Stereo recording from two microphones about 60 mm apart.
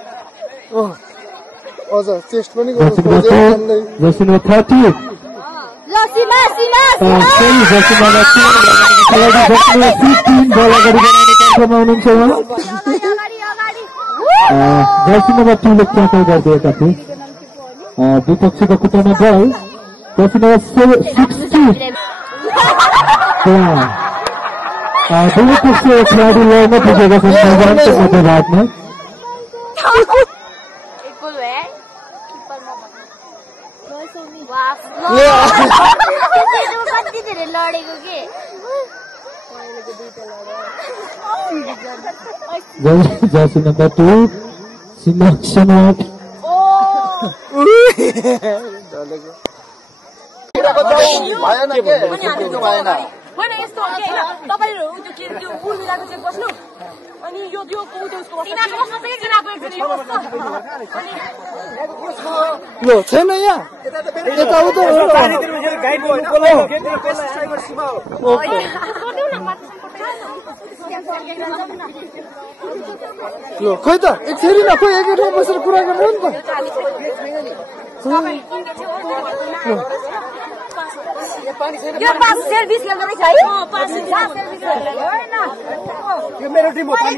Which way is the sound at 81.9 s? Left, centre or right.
Left.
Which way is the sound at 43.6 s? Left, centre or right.
Centre.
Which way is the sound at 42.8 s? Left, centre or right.
Centre.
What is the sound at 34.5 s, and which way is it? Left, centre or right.
Speech, right.